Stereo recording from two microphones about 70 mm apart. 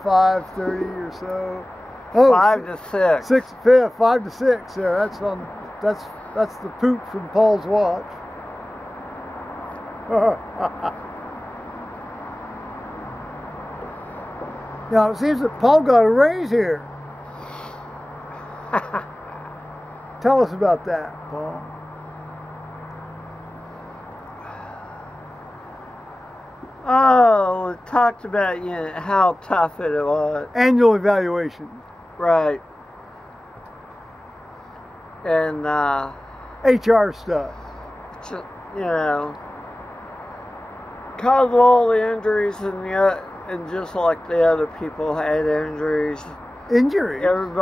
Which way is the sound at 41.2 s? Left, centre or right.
Centre.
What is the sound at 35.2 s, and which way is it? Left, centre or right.
Speech, centre.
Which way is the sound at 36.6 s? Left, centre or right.
Centre.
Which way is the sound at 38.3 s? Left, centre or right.
Centre.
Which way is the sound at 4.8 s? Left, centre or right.
Centre.